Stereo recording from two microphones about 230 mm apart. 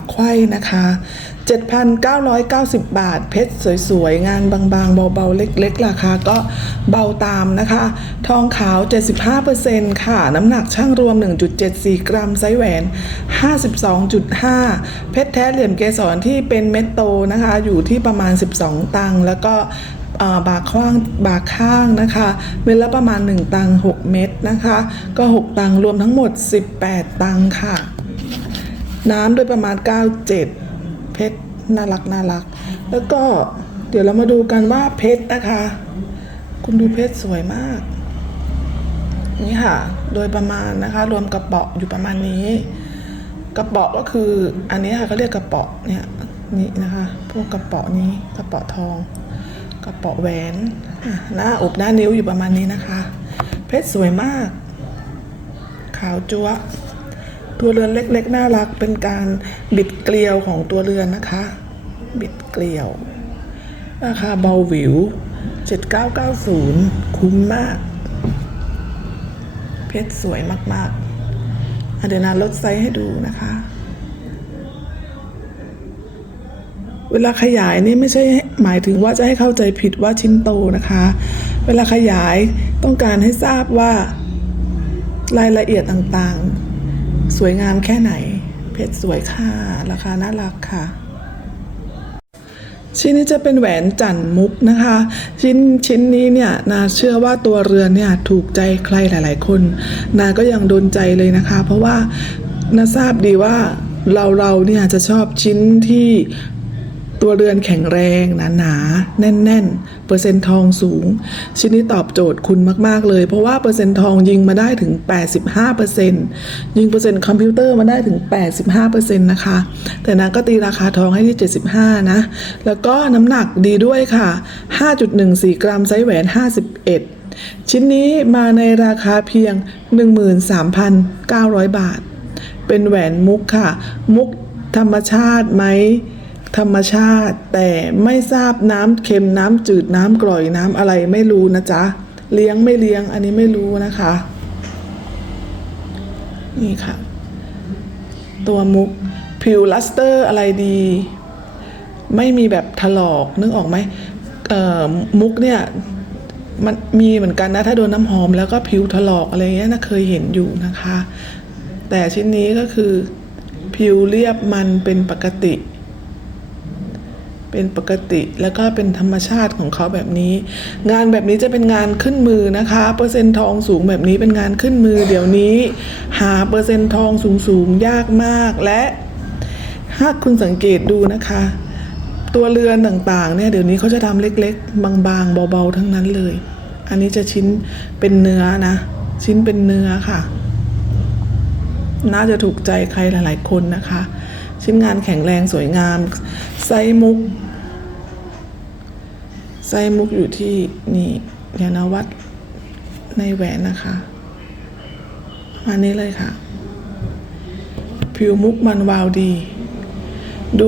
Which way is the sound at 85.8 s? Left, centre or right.
Left.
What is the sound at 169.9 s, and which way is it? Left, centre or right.
A woman's voice, centre.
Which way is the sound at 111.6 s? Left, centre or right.
Centre.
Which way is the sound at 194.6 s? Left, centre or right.
Centre.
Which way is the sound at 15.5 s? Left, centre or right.
Centre.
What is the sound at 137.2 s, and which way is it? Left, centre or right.
Speech, left.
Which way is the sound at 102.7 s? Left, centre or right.
Centre.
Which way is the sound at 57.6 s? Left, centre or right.
Centre.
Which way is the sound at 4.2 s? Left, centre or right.
Left.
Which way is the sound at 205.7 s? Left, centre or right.
Centre.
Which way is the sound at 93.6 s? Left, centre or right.
Centre.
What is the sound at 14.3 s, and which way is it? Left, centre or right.
A woman's voice, left.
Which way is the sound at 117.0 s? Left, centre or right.
Centre.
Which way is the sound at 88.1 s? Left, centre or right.
Centre.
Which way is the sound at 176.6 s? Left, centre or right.
Centre.